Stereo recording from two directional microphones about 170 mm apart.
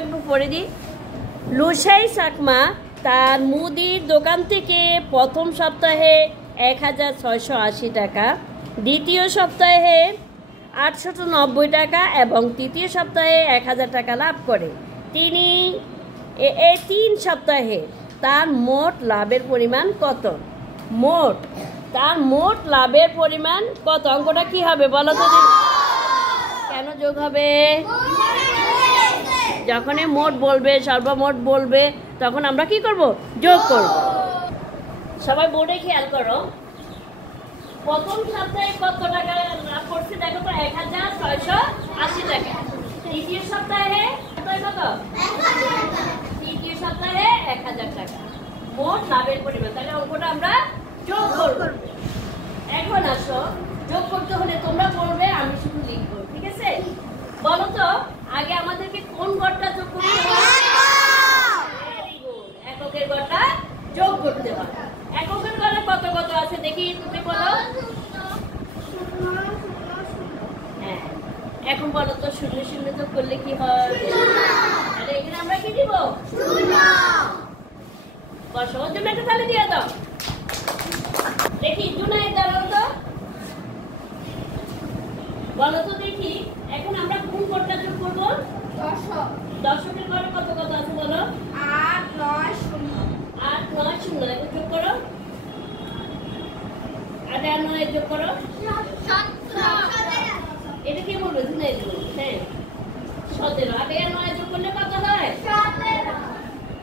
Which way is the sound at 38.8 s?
5° right (ahead or behind).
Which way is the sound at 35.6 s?
50° left (ahead or behind).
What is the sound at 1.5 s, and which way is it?
A woman's voice, 15° right (ahead or behind).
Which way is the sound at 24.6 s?
5° right (ahead or behind).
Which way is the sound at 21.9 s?
15° right (ahead or behind).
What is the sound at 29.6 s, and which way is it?
Speech, 5° right (ahead or behind).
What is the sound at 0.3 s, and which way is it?
A woman's voice, 5° right (ahead or behind).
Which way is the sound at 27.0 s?
10° right (ahead or behind).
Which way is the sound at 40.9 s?
10° right (ahead or behind).